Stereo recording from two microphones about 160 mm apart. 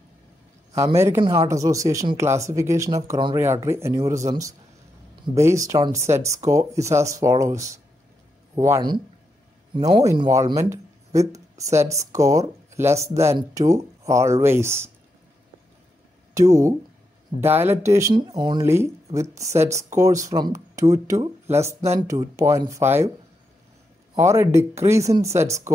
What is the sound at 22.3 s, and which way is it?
Speech, 20° right (ahead or behind).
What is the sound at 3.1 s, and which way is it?
Speech, 30° right (ahead or behind).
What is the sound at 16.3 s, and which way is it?
Speech, 20° right (ahead or behind).